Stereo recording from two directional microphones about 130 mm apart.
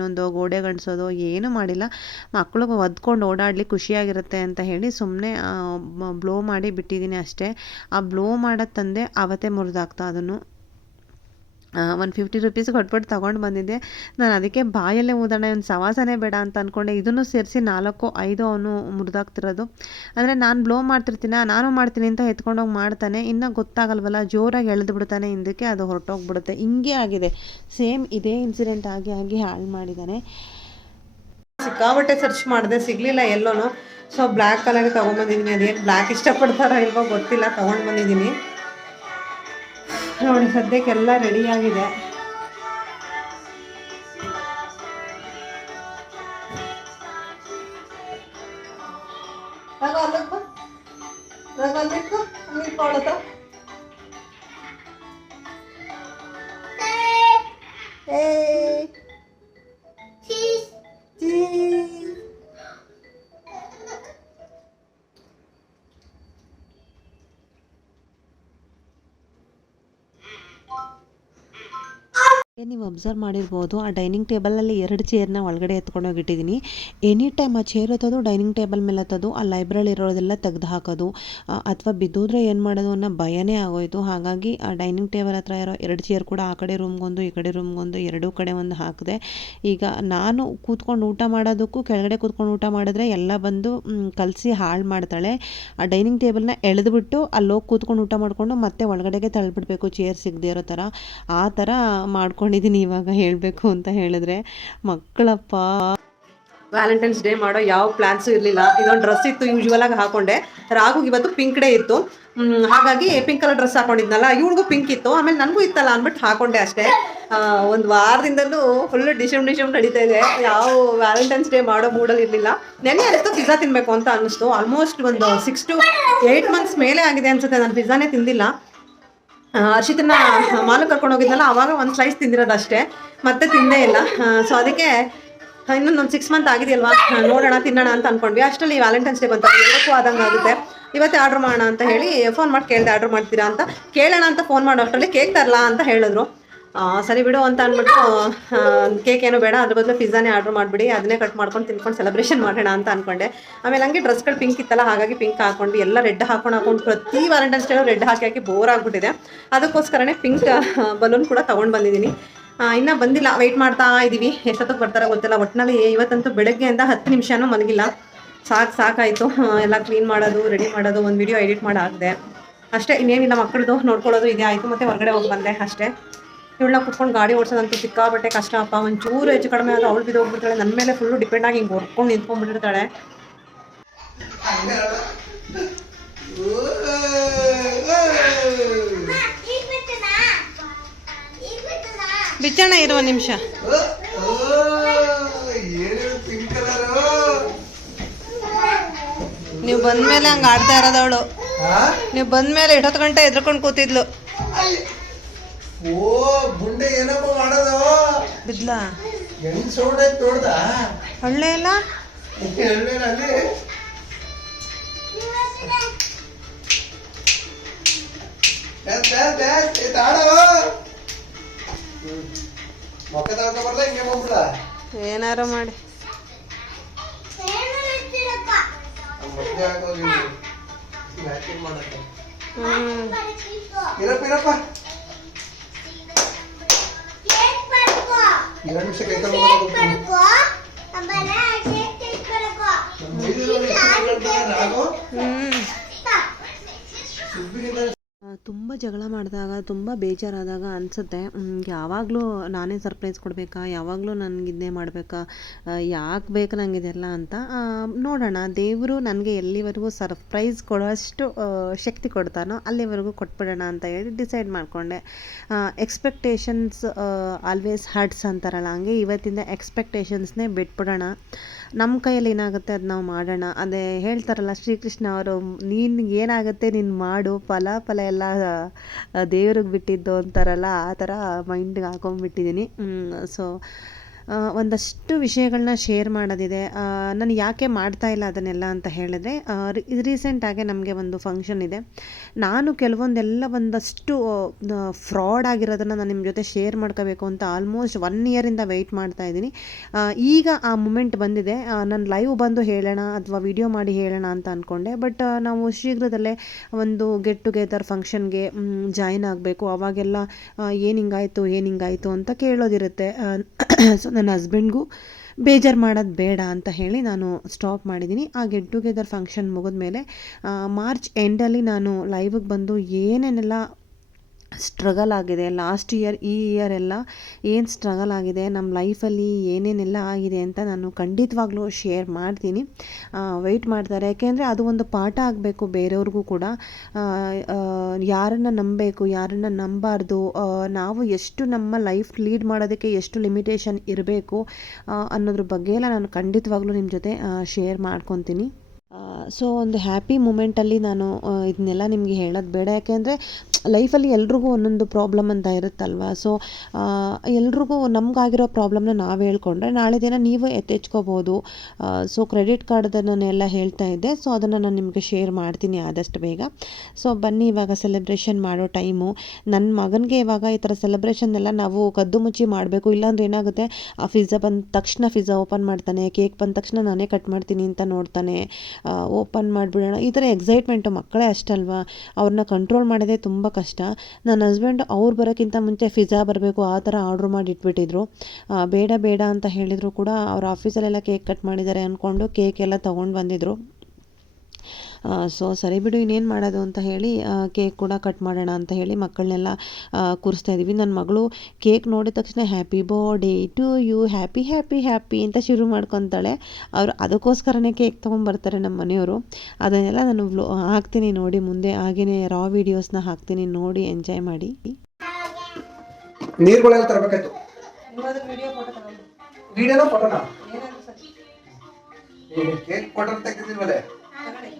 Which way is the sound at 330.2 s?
30° left (ahead or behind).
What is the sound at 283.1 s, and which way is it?
A woman's voice, 30° left (ahead or behind).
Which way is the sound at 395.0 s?
40° left (ahead or behind).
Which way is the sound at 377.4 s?
40° left (ahead or behind).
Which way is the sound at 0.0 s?
30° left (ahead or behind).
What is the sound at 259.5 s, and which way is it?
Speech, 30° left (ahead or behind).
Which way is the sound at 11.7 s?
30° left (ahead or behind).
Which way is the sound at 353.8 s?
30° left (ahead or behind).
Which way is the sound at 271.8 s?
20° left (ahead or behind).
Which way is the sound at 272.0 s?
30° left (ahead or behind).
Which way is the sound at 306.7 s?
20° left (ahead or behind).